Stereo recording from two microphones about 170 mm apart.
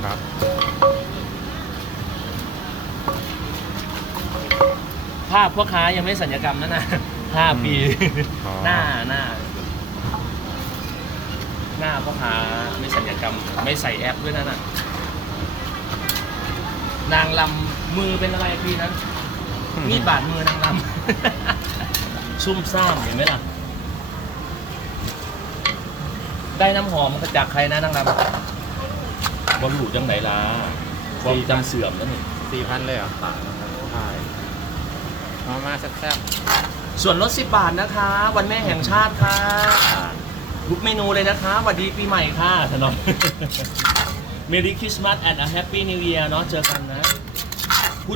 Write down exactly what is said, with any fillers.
ครับภาพพ่อค้ายังไม่สัญญกรรมนั่นนะห้าปีหน้าหน้าหน้าพ่อค้าไม่สัญญกรรมไม่ใส่แอปด้วยนั่นน่ะนางลำมือเป็นอะไรปีนั้นมีดบาดมือนางลำชุ่มซ่ามเห็นไหมล่ะได้น้ำหอมจากใครนะนางลำบอลหลูจังไหนล่ะบอลจำเสื่อมแล้วนี่สี่พันเลยเหรอป่าใช่มามาแซ่บๆส่วนลดสิบบาทนะคะวันแม่แห่งชาติค่ะทุกเมนูเลยนะคะสวัสดีปีใหม่ค่ะท่านน้อง Merry Christmas and a Happy New Year เนาะเจอกันนะ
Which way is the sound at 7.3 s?
Centre (ahead or behind).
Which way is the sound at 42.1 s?
30° left (ahead or behind).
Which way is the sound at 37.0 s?
20° left (ahead or behind).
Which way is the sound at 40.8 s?
10° left (ahead or behind).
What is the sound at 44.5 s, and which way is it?
Speech, 40° left (ahead or behind).